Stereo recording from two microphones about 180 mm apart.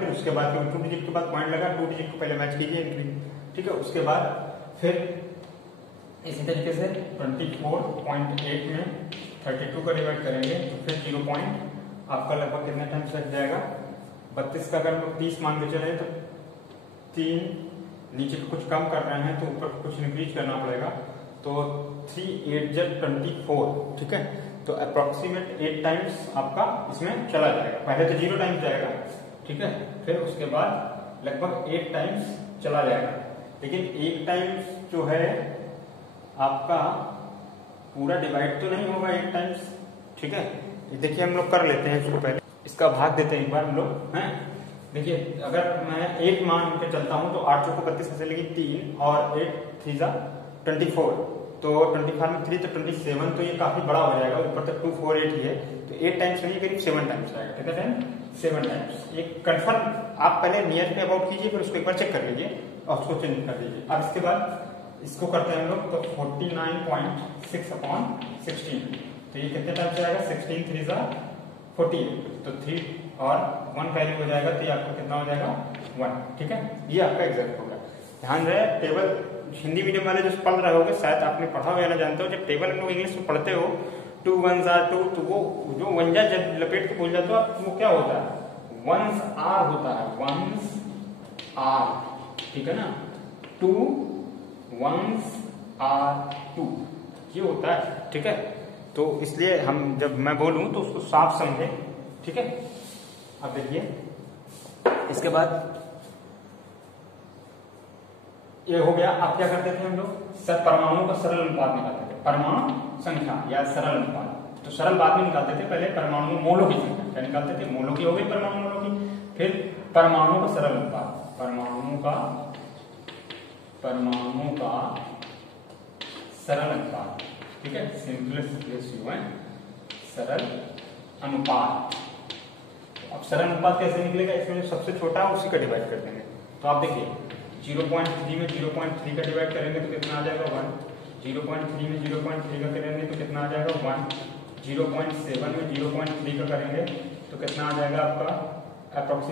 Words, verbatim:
उसके बाद two digit के बाद पॉइंट लगा, टू डिजिट को पहले मैच कीजिए इंक्रीज, ठीक है। उसके बाद फिर इसी तरीके से ट्वेंटी फोर पॉइंट एट में थर्टी टू का डिवाइड करेंगे तो फिर जीरो पॉइंट आपका लगभग कितने टाइम लग जाएगा, बत्तीस का अगर हम तीस मान के चले तो तीन नीचे कुछ कम कर रहे हैं तो ऊपर कुछ इंक्रीज करना पड़ेगा, तो थ्री एट जब ट्वेंटी फोर, ठीक है। तो अप्रोक्सीमेट एट टाइम्स आपका इसमें चला जाएगा, पहले तो जीरो टाइम्स जाएगा, ठीक है, फिर उसके बाद लगभग एट टाइम्स चला जाएगा। लेकिन एक टाइम्स जो है आपका पूरा डिवाइड तो नहीं होगा एक टाइम्स, ठीक है। देखिए हम लोग कर लेते हैं इसको, पहले इसका भाग देते हैं एक बार हम लोग, हैं। देखिए अगर मैं एक मान पे चलता हूं तो आठ चौको बत्तीस से चलेगी तीन और एट थ्री जा ट्वेंटी फोर, तो ट्वेंटी फाइव में थ्री तो ट्वेंटी सेवन, तो ये काफी बड़ा हो जाएगा, ऊपर तक टू फोर एट ही है, तो एट टाइम्स नहीं करीब सेवन टाइम्स आएगा, ठीक है, सेवन टाइम्स। ये कंफर्म आप पहले नियर पे अबाउट कीजिए, फिर उसको एक बार चेक कर लीजिए और उसको चेंज कर दीजिए। अब इसके बाद इसको करते हैं हम लोग, तो forty nine point six upon sixteen, तो ये कितने टाइम्स आएगा, सिक्सटीन थ्री जा फोर्टी एट, तो थ्री और वन वैल्यू हो जाएगा, तो ये आपको कितना हो जाएगा, वन, ठीक है। ये आपका एग्जैक्ट होगा। ध्यान रहे टेबल हिंदी मीडियम वाले जो पढ़ रहे होगे शायद आपने पढ़ा हुआ ना जानते हो, जब टेबल हम लोग इंग्लिश में पढ़ते हो टू वन आर टू, तो वो जो वन जा जब लपेट के बोल जाते हो आप, वो क्या होता है, वंस आर होता है, वंस आर, ठीक है ना, टू वंस आर टू, ये होता है, ठीक है। तो इसलिए हम जब मैं बोलूं तो उसको साफ समझे, ठीक है। अब देखिए इसके बाद ये हो गया। आप क्या करते थे हम लोग, सर परमाणु का सरल अनुपात निकालते थे, परमाणु संख्या या सरल अनुपात, तो सरल बाद में निकालते थे, पहले परमाणु मोलों की संख्या क्या निकालते थे, मोलों की हो गई, परमाणु मोलों की, फिर परमाणु का सरल अनुपात, परमाणु का परमाणु का सरल अनुपात, ठीक है, सिंपलेस्ट रेशियो है सरल अनुपात। अब सरल अनुपात कैसे निकलेगा, इसमें जो सबसे छोटा है उसी का डिवाइड कर देंगे, तो आप देखिए जीरो पॉइंट थ्री में जीरो पॉइंट थ्री का डिवाइड करेंगे तो कितना आ जाएगा, वन, जीरो पॉइंट थ्री में जीरो पॉइंट थ्री का करेंगे तो कितना आ जाएगा, वन, जीरो पॉइंट सेवन में जीरो पॉइंट थ्री का करेंगे तो कितना आ जाएगा आपका अप्रोक्सीमेट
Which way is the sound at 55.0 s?
20° left (ahead or behind).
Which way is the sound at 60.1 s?
20° left (ahead or behind).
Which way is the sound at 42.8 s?
20° left (ahead or behind).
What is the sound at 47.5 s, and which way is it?
A man's voice, 10° left (ahead or behind).